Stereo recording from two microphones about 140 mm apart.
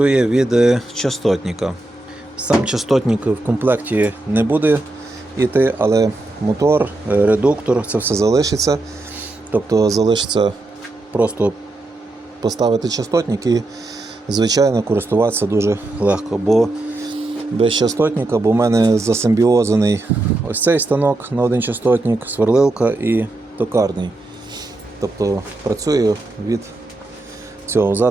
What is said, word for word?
Від частотника. Сам частотник в комплекті не буде йти, але мотор, редуктор, це все залишиться. Тобто залишиться просто поставити частотник і, звичайно, користуватися дуже легко. Бо без частотника, бо в мене засимбіозаний ось цей станок на один частотник, сверлилка і токарний. Тобто працюю від цього.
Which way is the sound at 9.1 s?
10° right (ahead or behind).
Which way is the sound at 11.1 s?
10° right (ahead or behind).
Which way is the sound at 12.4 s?
30° right (ahead or behind).